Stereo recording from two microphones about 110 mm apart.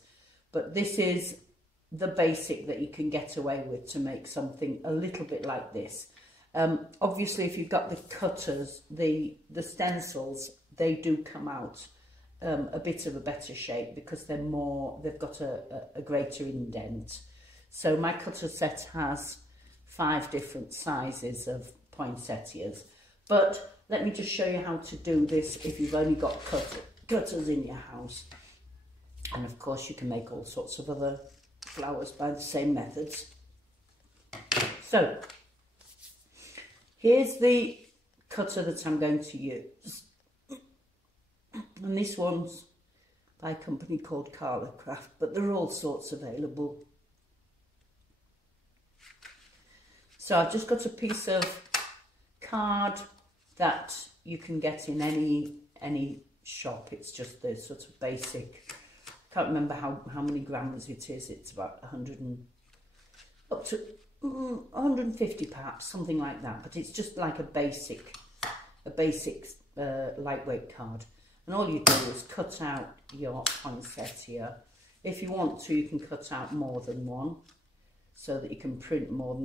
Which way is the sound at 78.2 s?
25° right (ahead or behind).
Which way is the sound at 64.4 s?
25° right (ahead or behind).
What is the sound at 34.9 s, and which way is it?
Speech, 25° right (ahead or behind).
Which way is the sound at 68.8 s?
25° right (ahead or behind).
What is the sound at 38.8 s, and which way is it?
Speech, 25° right (ahead or behind).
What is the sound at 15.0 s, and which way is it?
Speech, 25° right (ahead or behind).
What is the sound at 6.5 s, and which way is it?
Speech, 25° right (ahead or behind).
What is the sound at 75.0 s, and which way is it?
Speech, 25° right (ahead or behind).